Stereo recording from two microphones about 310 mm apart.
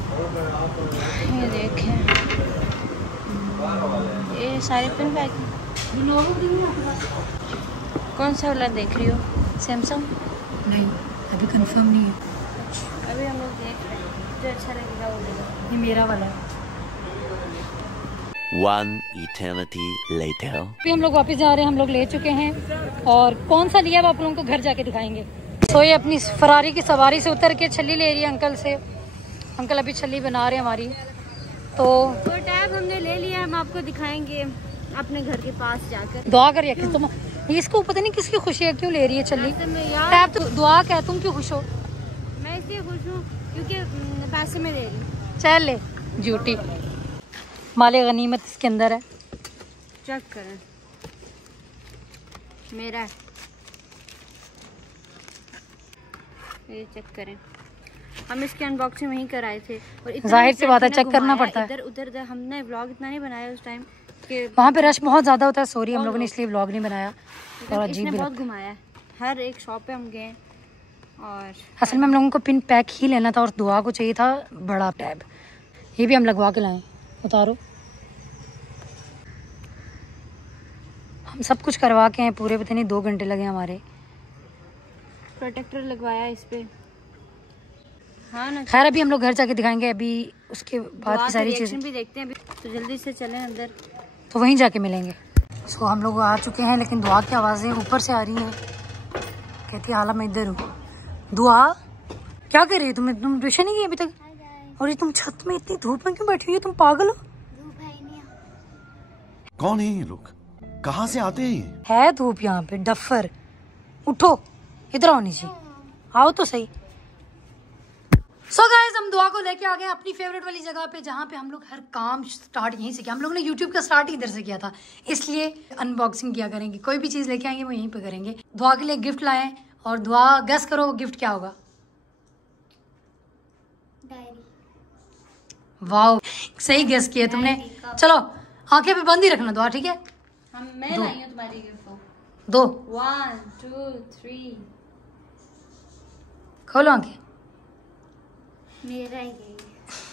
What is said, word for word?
ये देखें, ये सारे पेन बैग। कौन सा वाला देख रही हो? सैमसंग? नहीं, अभी कंफर्म नहीं है। अभी हम लोग देख रहे हैं, जो अच्छा लगेगा वो लेगा। ये मेरा वाला है। One eternity later. अभी हम लोग वापस जा रहे हैं, हम लोग ले चुके हैं और कौन सा लिया आप लोगों को घर जाके दिखाएंगे। तो ये अपनी फरारी की सवारी से उतर के छल्ली ले रही है अंकल से। अंकल अभी छल्ली बना रहे हैं हमारी। तो वो टैब हमने ले लिया, हम आपको दिखाएंगे अपने घर के पास जाकर। दुआ करिए कि तुम, इसको पता नहीं किसकी खुशी है, क्यों ले रही है छल्ली टैब? तो दुआ क्या, तुम क्यों खुश हो? मैं इसलिए खुश हूँ क्योंकि पैसे में ले रही हूँ। चल ले, झूठी माले गनीमत इसके अंदर है। चेक करें, मेरा है, ये चेक करें। हम इसकी अनबॉक्सिंग वहीं कराए थे और जाहिर सी बात है चेक करना पड़ता है। इधर उधर हमने व्लॉग इतना नहीं बनाया उस टाइम कि वहाँ पे रश बहुत ज़्यादा होता है। सॉरी, हम लोगों ने इसलिए व्लॉग नहीं बनाया और अजीब भी बहुत घुमाया। हर एक शॉप पे हम गए और असल में हम लोगों को पिन पैक ही लेना था और दुआ को चाहिए था बड़ा टैब। ये भी हम लगवा के लाए। उतारो, हम सब कुछ करवा के हैं पूरे, पता नहीं दो घंटे लगे हमारे। प्रोटेक्टर लगवाया इस पे। हाँ ना, खैर अभी हम लोग घर जाके दिखाएंगे। अभी उसके बाद की सारी चीजें भी देखते हैं। अभी तो जल्दी से चलें अंदर, तो वहीं जाके मिलेंगे। सो हम लोग आ चुके हैं, लेकिन दुआ की आवाज़ें ऊपर से आ रही हैं। कहती है हाला मैं इधर हूँ। दुआ क्या कर रही है? तुमने तुम ट्यूशन नहीं की अभी तक? और ये तुम छत में इतनी धूप में क्यों बैठी हुई हो? तुम पागल हो? कौन है ये लोग, कहाँ से आते हैं? है धूप यहाँ पे, डफर। उठो, इधर आओ नीचे, आओ तो सही। सो so गाइस, हम दुआ को लेके आ गए अपनी फेवरेट वाली जगह पे, जहाँ पे हम लोग हर काम स्टार्ट यहीं से किया। हम लोग ने यूट्यूब का स्टार्ट इधर से किया था, इसलिए अनबॉक्सिंग किया करेंगे। कोई भी चीज़ लेके आएंगे वो यहीं पे करेंगे। दुआ के लिए गिफ्ट लाए और दुआ गेस करो गिफ्ट क्या होगा? डायरी। वाह, सही गेस किया तुमने। चलो आंखें पे बंद ही रखना दुआ, ठीक है? हम मैं लाई हूं तुम्हारी गिफ्ट को। दो, वन टू थ्री, खोलो आंखें। मेरा ही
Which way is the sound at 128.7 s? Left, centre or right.
Centre.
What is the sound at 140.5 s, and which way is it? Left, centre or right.
A woman's voice, centre.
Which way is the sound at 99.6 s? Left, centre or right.
Centre.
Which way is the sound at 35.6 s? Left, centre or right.
Centre.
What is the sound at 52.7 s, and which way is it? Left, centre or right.
A woman's voice, centre.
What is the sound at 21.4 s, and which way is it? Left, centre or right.
A woman's voice, centre.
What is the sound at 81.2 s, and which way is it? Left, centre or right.
A woman's voice, centre.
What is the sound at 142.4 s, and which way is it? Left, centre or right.
A woman's voice, centre.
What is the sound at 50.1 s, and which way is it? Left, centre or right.
A woman's voice, centre.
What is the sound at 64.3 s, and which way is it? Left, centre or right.
A woman's voice, centre.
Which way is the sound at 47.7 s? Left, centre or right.
Centre.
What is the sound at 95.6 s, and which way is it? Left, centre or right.
Speech, centre.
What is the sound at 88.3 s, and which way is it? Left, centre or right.
Speech, centre.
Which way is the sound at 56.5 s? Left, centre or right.
Centre.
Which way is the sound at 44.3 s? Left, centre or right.
Centre.